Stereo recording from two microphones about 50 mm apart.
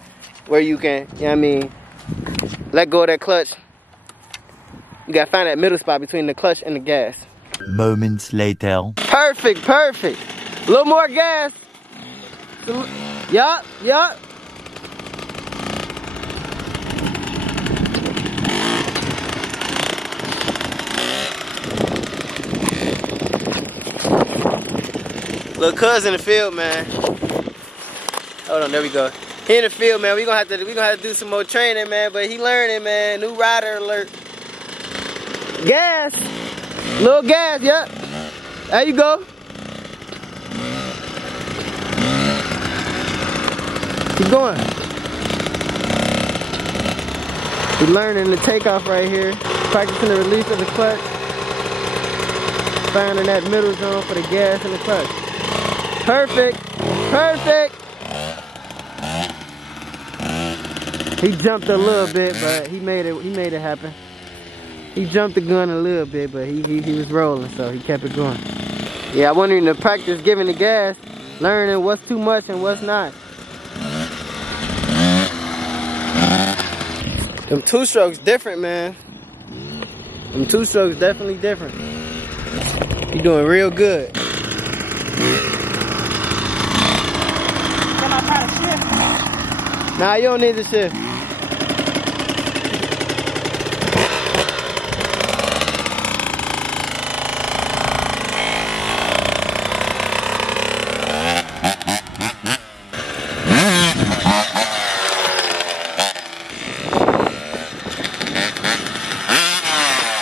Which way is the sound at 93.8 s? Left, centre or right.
Centre.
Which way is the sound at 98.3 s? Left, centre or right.
Centre.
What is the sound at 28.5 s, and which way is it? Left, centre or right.
Speech, centre.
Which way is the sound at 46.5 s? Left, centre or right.
Centre.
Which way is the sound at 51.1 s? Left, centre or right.
Centre.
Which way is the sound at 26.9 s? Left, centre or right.
Left.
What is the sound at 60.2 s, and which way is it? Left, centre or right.
Motorcycle, centre.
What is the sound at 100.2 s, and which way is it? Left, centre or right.
Vehicle, right.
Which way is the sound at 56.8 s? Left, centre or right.
Right.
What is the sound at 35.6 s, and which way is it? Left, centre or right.
Speech, left.